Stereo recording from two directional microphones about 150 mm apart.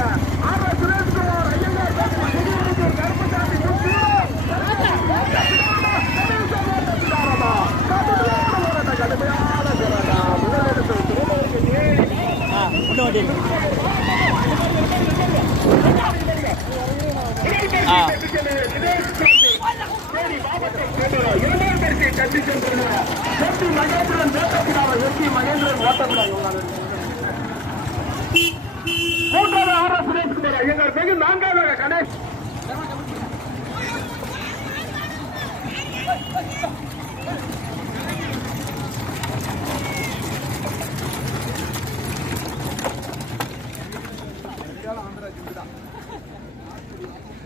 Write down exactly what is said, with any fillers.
நான்காவது கணேஷ்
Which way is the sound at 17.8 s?
5° right (ahead or behind).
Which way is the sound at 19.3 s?
40° left (ahead or behind).